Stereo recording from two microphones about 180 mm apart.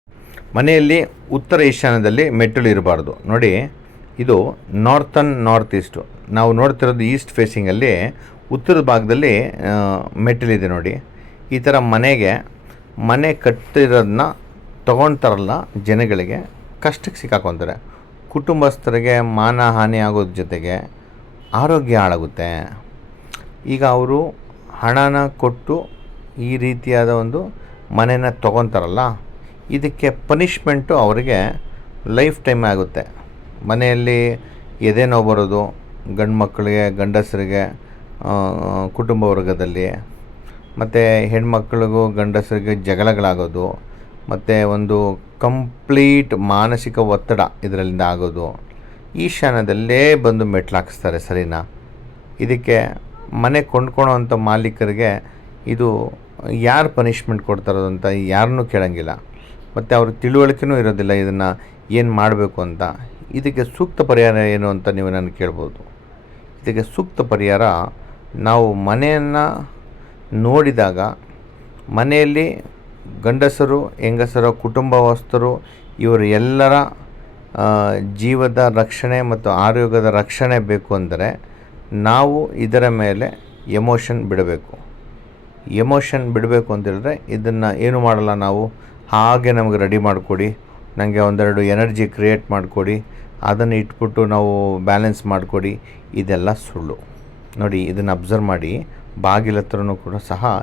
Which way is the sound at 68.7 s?
5° left (ahead or behind).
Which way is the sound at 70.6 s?
40° left (ahead or behind).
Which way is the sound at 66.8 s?
40° left (ahead or behind).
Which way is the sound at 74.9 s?
20° left (ahead or behind).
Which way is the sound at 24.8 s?
5° left (ahead or behind).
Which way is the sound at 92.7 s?
40° left (ahead or behind).